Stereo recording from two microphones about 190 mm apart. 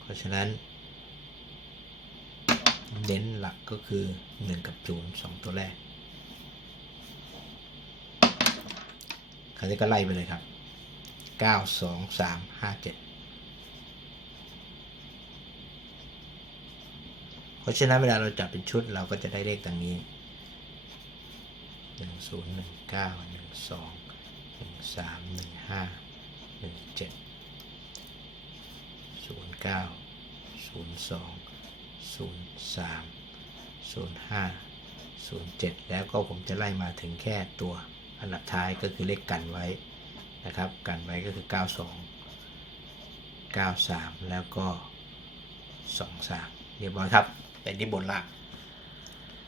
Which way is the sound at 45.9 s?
15° right (ahead or behind).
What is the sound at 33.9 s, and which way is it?
Speech, 20° right (ahead or behind).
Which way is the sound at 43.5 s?
15° right (ahead or behind).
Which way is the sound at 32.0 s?
20° right (ahead or behind).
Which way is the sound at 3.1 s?
20° right (ahead or behind).